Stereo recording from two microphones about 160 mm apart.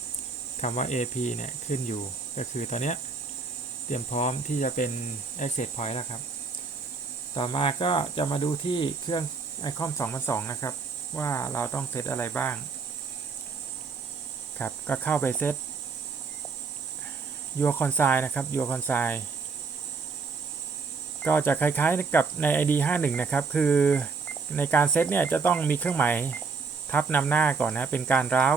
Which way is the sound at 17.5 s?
15° left (ahead or behind).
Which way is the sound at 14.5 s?
10° left (ahead or behind).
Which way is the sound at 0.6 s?
45° left (ahead or behind).